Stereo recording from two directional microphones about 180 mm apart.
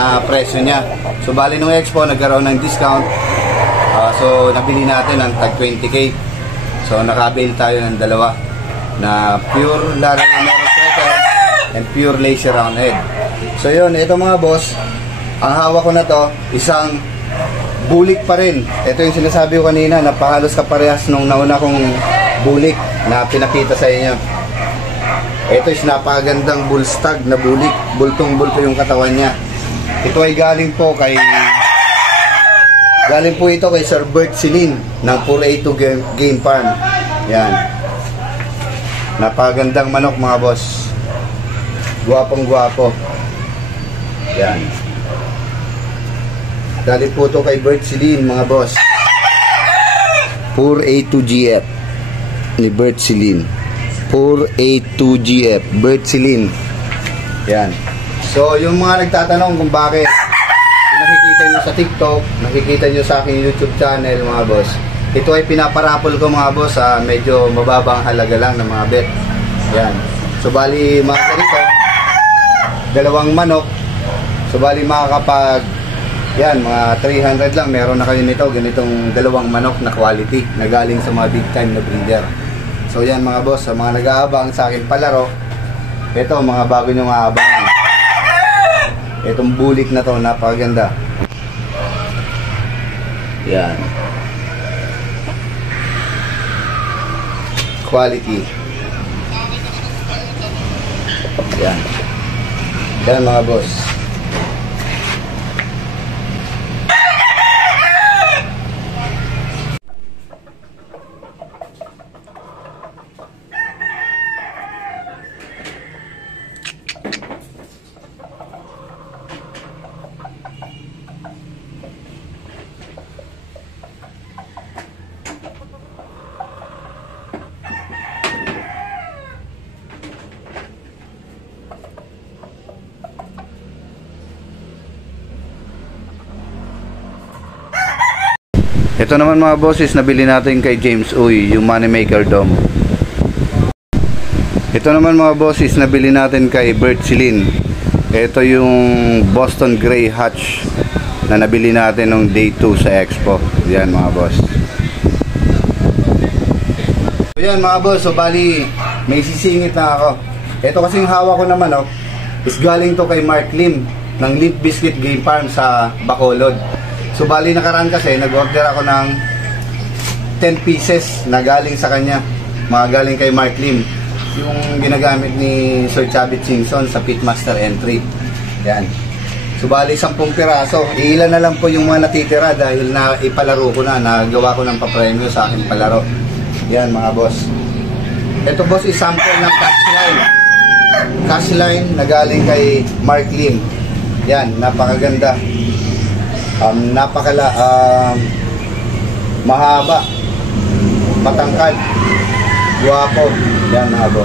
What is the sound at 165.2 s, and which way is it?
A man's voice, 15° left (ahead or behind).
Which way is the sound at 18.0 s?
30° left (ahead or behind).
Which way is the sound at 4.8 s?
30° left (ahead or behind).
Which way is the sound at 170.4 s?
10° left (ahead or behind).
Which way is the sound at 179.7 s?
30° left (ahead or behind).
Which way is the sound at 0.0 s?
30° left (ahead or behind).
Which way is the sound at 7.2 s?
30° left (ahead or behind).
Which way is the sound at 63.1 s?
30° left (ahead or behind).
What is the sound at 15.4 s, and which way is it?
Speech, 30° left (ahead or behind).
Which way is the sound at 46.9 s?
25° left (ahead or behind).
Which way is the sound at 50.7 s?
30° left (ahead or behind).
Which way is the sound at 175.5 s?
10° left (ahead or behind).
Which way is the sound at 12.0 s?
30° left (ahead or behind).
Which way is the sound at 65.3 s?
20° left (ahead or behind).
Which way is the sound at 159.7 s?
20° left (ahead or behind).